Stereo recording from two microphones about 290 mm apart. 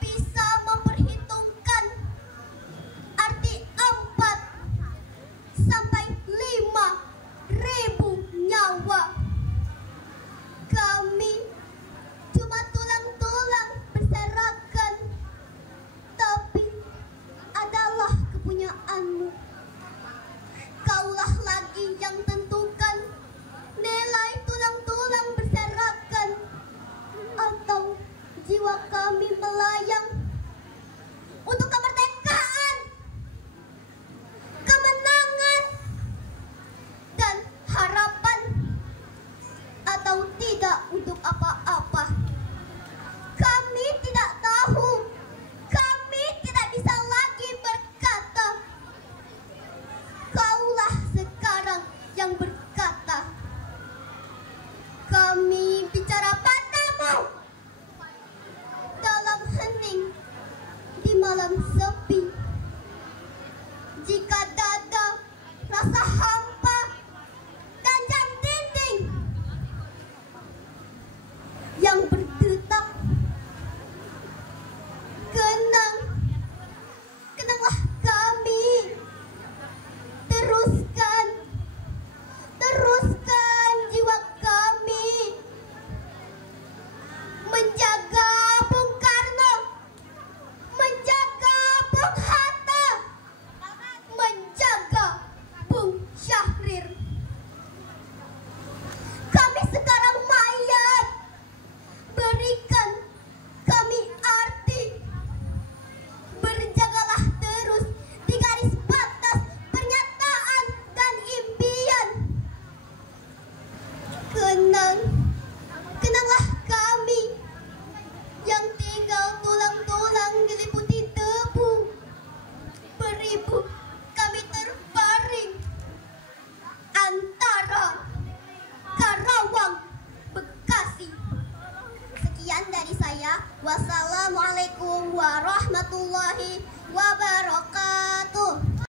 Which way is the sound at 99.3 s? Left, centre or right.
Centre.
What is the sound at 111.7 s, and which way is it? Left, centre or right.
Child singing, centre.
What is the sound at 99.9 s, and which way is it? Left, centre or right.
Child singing, left.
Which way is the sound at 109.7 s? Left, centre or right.
Centre.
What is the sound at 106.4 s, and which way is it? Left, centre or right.
Child singing, centre.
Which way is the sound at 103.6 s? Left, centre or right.
Centre.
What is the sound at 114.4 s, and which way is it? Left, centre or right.
Child singing, centre.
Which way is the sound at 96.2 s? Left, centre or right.
Centre.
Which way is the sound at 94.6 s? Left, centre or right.
Centre.